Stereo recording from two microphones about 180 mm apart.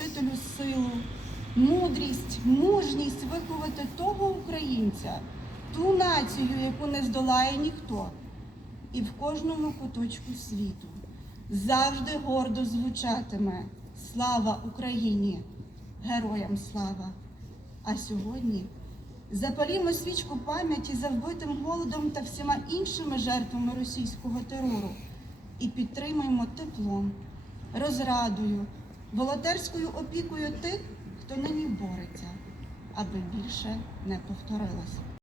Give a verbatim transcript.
силу, мудрість, мужність виховати того українця, ту націю, яку не здолає ніхто. І в кожному куточку світу завжди гордо звучатиме «Слава Україні! Героям слава!». А сьогодні запалімо свічку пам'яті за вбитим голодом та всіма іншими жертвами російського терору і підтримуємо теплом, розрадою, волонтерською опікою тих, хто нині бореться, аби більше не повторилося.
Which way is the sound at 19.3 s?
20° left (ahead or behind).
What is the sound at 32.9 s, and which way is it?
A woman's voice, 20° left (ahead or behind).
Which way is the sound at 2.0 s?
20° left (ahead or behind).